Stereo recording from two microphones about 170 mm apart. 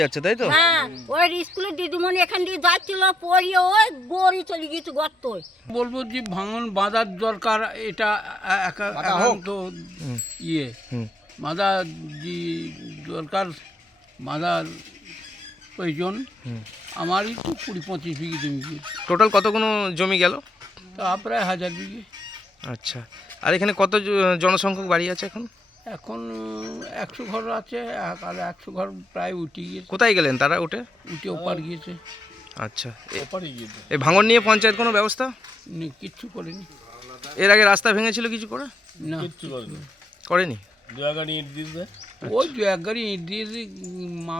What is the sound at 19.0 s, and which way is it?
Speech, centre (ahead or behind).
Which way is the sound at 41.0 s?
25° left (ahead or behind).